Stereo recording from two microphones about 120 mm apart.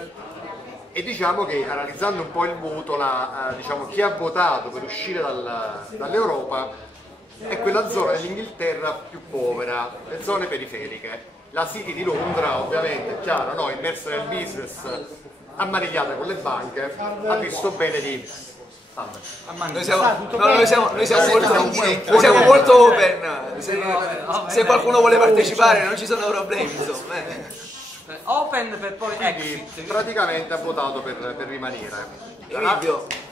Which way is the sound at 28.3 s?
15° right (ahead or behind).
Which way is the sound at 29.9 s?
15° left (ahead or behind).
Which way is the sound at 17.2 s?
15° left (ahead or behind).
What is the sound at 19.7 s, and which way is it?
A man's voice, centre (ahead or behind).